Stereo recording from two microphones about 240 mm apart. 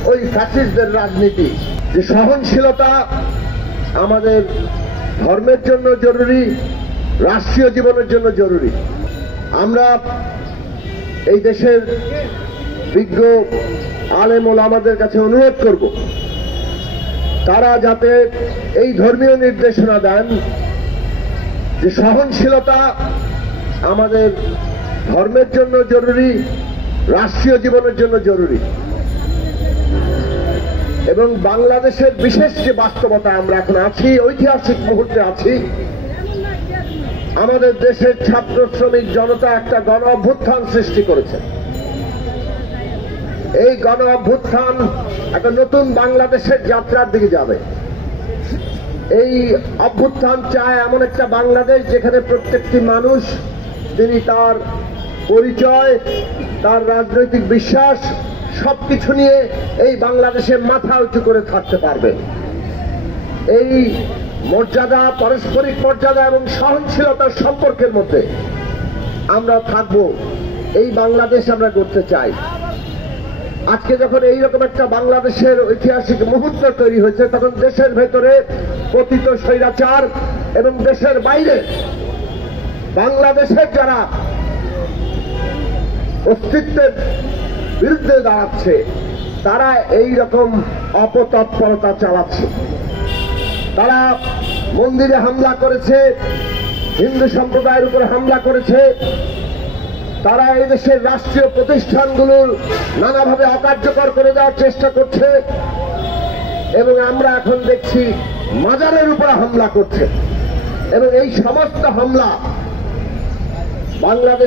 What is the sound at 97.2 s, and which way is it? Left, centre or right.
A man's voice, left.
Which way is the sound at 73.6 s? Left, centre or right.
Left.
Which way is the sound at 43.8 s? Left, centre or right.
Left.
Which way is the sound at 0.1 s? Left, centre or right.
Left.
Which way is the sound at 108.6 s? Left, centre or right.
Left.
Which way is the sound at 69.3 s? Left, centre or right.
Left.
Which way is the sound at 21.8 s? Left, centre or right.
Left.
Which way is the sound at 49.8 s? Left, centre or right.
Left.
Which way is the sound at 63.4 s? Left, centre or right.
Left.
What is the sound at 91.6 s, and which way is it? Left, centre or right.
A man's voice, left.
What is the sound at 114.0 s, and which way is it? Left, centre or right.
A man's voice, left.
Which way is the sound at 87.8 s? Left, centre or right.
Left.